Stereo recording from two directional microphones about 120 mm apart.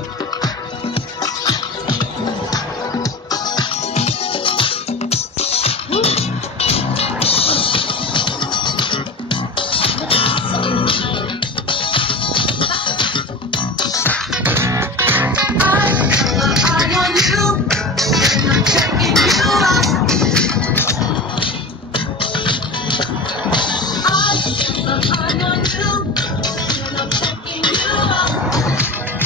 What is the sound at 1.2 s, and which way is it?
Music, 35° left (ahead or behind).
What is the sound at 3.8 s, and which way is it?
Music, 60° left (ahead or behind).